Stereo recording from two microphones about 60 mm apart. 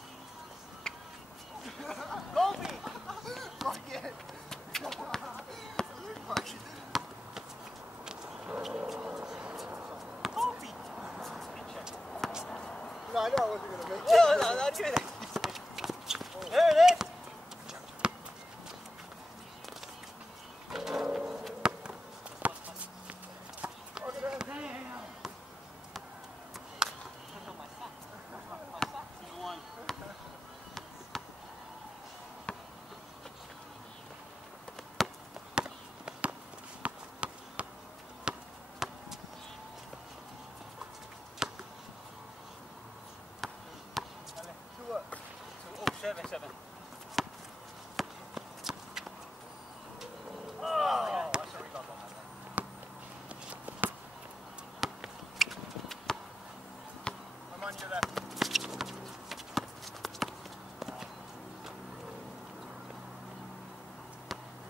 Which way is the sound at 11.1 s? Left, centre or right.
Centre.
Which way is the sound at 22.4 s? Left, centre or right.
Right.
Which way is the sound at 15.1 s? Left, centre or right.
Centre.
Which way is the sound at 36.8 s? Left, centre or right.
Right.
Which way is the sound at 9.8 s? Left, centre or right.
Centre.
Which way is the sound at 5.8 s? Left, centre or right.
Centre.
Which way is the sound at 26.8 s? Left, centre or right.
Centre.